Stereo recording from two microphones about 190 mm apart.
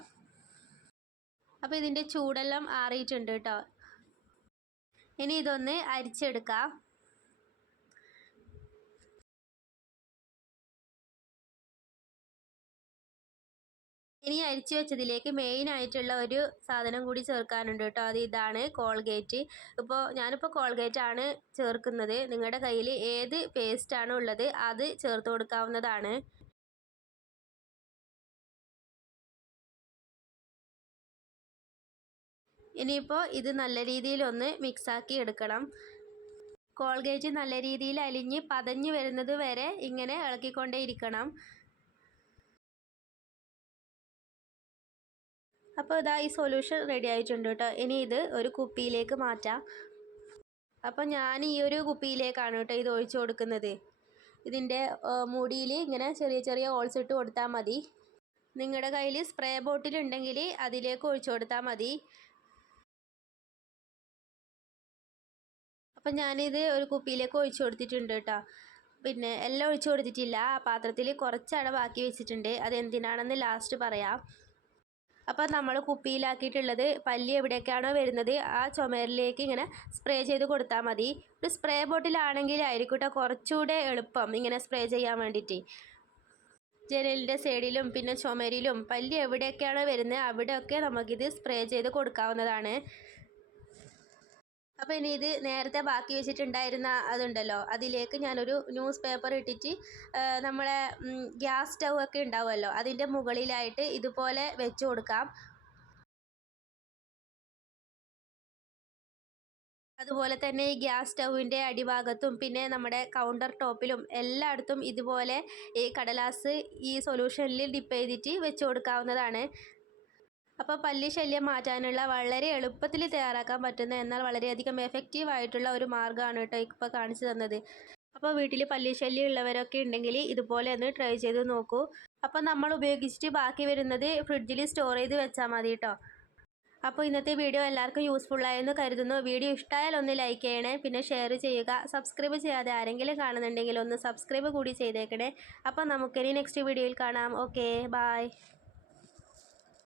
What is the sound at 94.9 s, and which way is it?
A woman's voice, 10° right (ahead or behind).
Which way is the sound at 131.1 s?
15° right (ahead or behind).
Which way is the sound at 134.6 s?
35° right (ahead or behind).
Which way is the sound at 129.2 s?
35° right (ahead or behind).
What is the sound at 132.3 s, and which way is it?
A woman's voice, 15° right (ahead or behind).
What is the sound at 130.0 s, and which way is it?
A woman's voice, 10° right (ahead or behind).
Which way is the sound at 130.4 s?
35° right (ahead or behind).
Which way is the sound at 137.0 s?
10° right (ahead or behind).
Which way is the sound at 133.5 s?
10° right (ahead or behind).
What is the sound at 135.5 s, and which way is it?
Speech, 35° right (ahead or behind).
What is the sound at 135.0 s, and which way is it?
A woman's voice, 10° right (ahead or behind).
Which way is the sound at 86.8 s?
15° right (ahead or behind).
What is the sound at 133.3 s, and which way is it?
Speech, 35° right (ahead or behind).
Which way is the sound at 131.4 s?
35° right (ahead or behind).